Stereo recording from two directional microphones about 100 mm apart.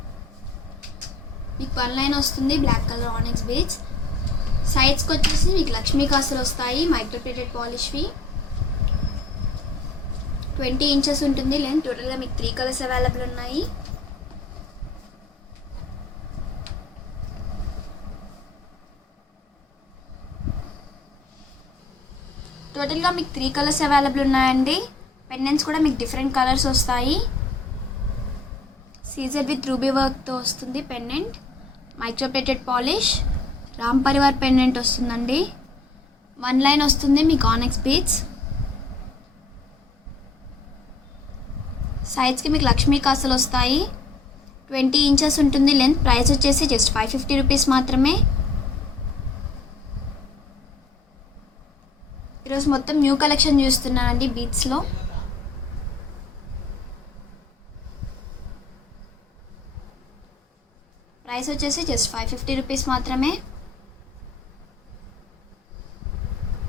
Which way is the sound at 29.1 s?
20° right (ahead or behind).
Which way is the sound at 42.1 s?
Centre (ahead or behind).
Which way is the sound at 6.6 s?
40° left (ahead or behind).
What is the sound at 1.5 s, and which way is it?
A woman's voice, 45° left (ahead or behind).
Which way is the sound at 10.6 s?
40° left (ahead or behind).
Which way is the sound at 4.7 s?
50° left (ahead or behind).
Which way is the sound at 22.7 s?
Centre (ahead or behind).